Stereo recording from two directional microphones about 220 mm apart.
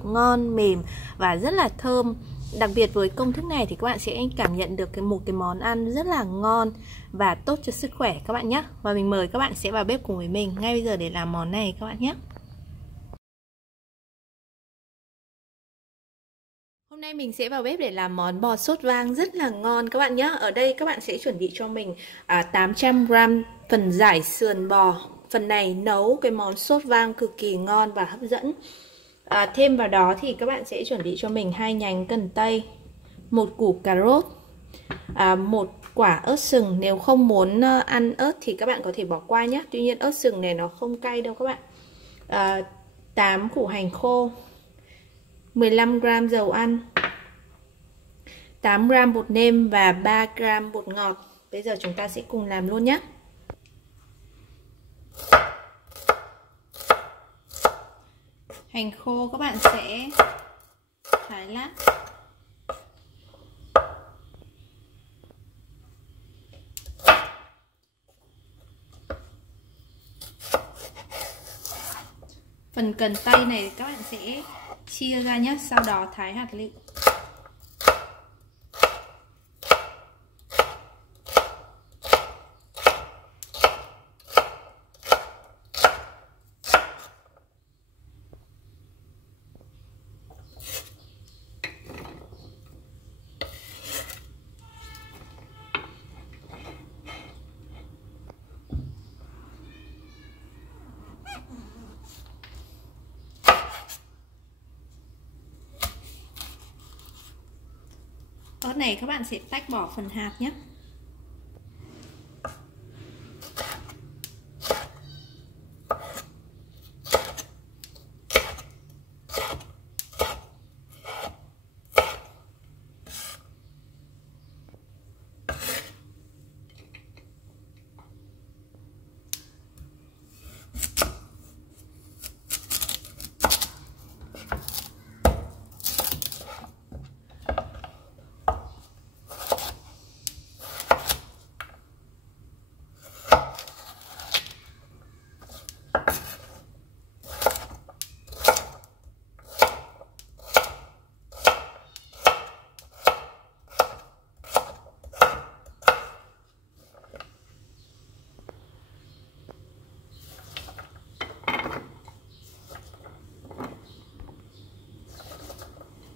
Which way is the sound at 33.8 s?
35° right (ahead or behind).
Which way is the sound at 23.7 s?
45° right (ahead or behind).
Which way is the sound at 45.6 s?
40° right (ahead or behind).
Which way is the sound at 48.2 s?
40° right (ahead or behind).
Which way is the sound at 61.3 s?
35° left (ahead or behind).